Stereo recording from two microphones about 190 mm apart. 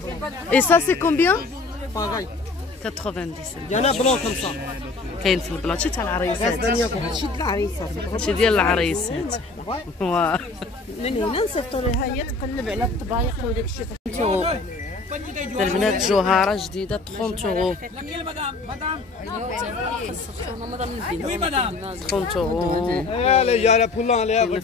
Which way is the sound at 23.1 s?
35° left (ahead or behind).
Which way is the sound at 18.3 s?
35° right (ahead or behind).